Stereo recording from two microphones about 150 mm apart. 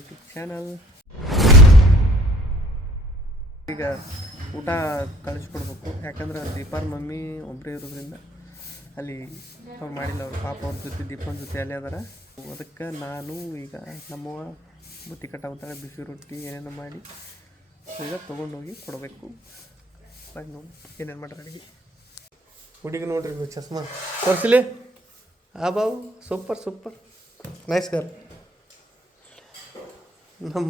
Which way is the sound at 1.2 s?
Centre (ahead or behind).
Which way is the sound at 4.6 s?
20° left (ahead or behind).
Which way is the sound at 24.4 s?
10° right (ahead or behind).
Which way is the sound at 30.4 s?
Centre (ahead or behind).